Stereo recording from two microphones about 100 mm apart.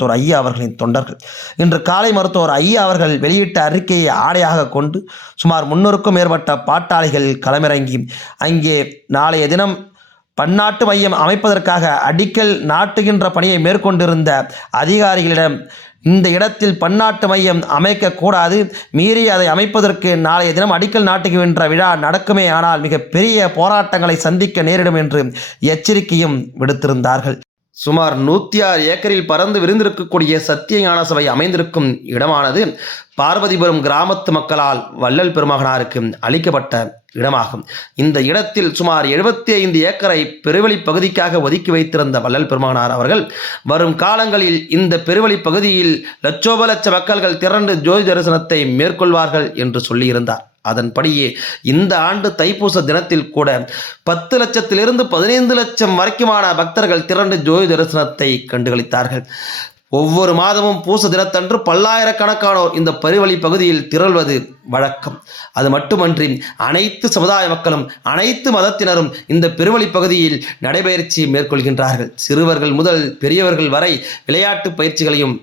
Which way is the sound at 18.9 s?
30° left (ahead or behind).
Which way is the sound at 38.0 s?
25° left (ahead or behind).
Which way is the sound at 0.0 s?
30° left (ahead or behind).